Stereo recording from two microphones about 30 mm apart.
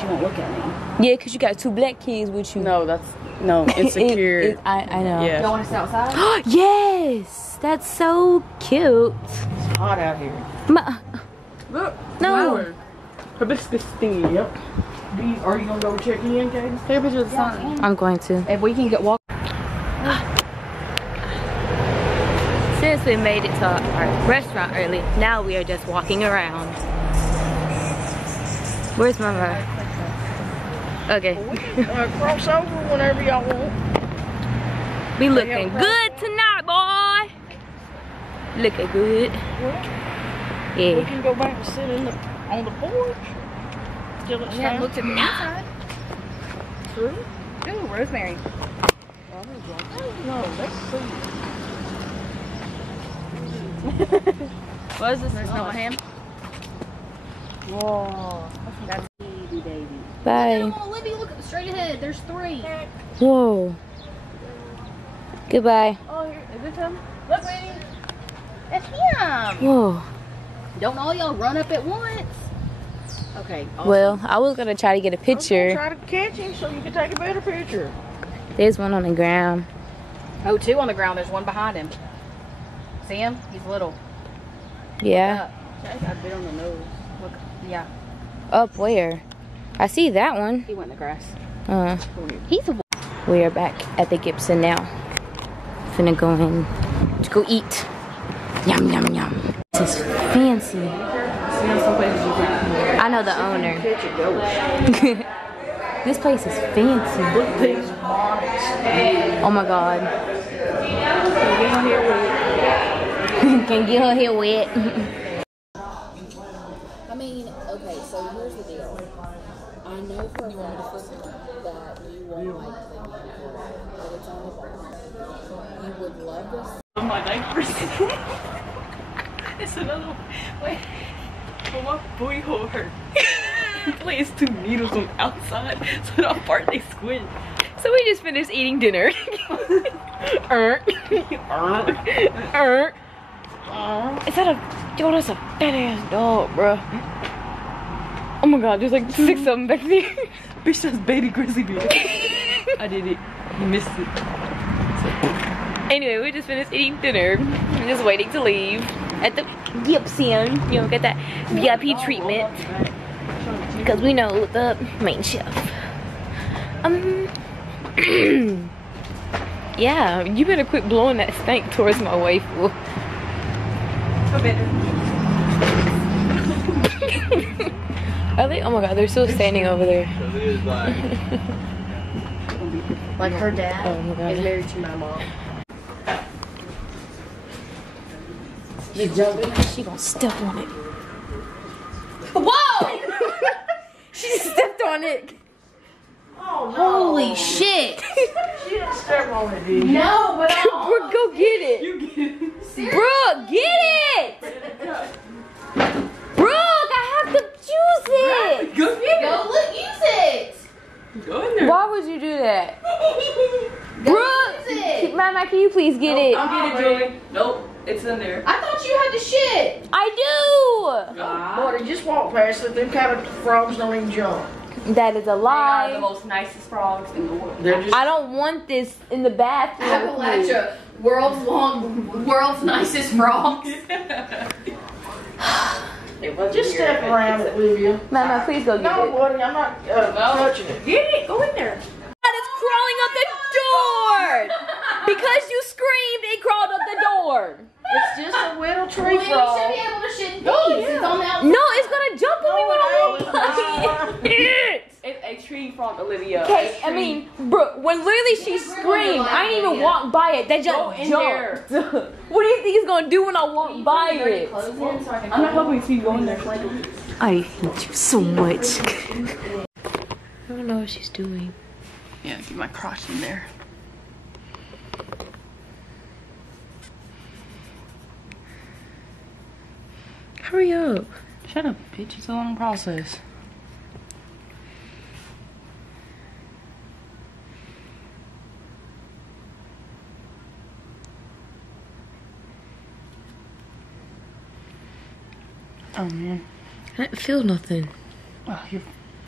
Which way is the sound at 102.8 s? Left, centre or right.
Centre.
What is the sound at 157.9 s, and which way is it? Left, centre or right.
A woman's voice, centre.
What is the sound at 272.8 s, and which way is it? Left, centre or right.
Speech, right.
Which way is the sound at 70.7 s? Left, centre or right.
Left.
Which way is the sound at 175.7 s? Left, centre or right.
Centre.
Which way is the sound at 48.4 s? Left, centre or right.
Right.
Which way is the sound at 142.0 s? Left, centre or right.
Right.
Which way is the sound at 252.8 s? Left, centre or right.
Right.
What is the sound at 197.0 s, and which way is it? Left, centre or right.
A woman's voice, centre.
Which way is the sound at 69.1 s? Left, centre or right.
Left.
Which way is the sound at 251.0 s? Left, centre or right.
Centre.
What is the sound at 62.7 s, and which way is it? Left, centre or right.
Speech, centre.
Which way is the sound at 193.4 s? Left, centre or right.
Right.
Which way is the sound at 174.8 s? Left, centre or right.
Centre.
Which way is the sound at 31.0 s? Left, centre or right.
Right.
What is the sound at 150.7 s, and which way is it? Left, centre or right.
Speech, left.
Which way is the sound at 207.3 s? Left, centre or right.
Centre.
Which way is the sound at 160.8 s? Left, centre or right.
Centre.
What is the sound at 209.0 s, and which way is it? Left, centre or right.
Chuckle, centre.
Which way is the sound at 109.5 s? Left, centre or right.
Centre.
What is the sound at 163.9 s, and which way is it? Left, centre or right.
A woman's voice, centre.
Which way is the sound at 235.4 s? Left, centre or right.
Centre.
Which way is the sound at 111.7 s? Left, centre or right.
Left.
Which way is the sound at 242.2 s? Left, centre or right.
Centre.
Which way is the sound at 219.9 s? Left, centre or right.
Right.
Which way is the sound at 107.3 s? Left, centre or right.
Centre.